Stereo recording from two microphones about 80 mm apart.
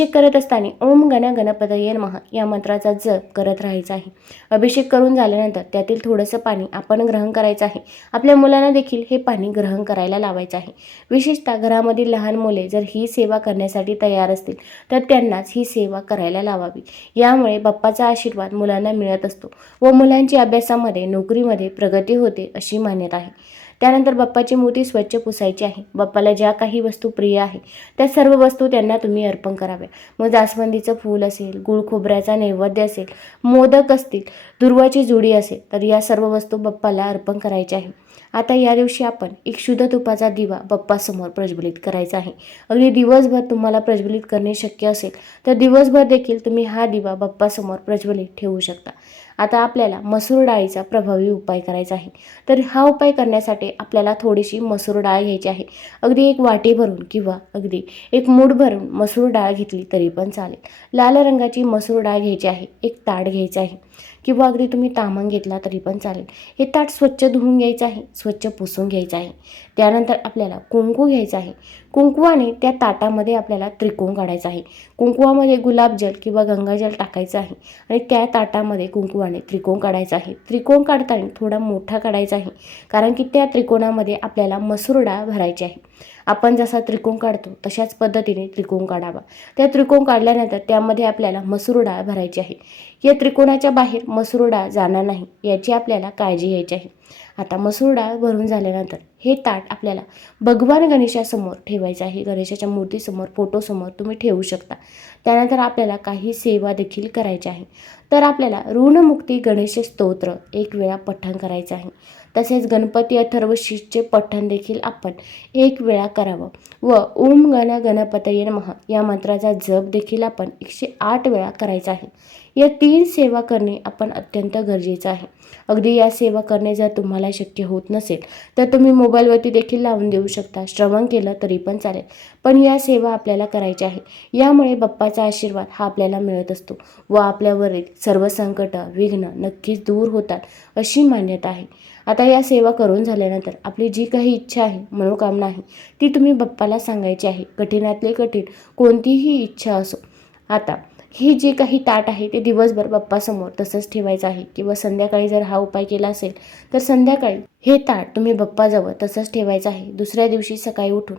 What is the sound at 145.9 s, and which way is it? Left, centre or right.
Speech, left.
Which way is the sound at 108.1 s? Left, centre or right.
Left.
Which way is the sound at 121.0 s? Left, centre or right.
Left.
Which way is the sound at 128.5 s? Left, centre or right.
Left.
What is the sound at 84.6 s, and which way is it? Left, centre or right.
Speech, left.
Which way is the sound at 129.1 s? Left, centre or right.
Left.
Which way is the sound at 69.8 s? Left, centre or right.
Left.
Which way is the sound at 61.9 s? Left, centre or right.
Left.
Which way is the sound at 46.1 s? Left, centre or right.
Left.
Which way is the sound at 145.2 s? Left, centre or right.
Left.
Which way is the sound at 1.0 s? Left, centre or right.
Left.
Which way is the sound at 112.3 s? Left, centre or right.
Left.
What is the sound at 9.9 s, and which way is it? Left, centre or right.
A woman's voice, left.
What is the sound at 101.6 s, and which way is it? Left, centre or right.
A woman's voice, left.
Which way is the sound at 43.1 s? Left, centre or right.
Left.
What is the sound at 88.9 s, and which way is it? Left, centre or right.
Speech, left.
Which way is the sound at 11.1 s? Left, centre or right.
Left.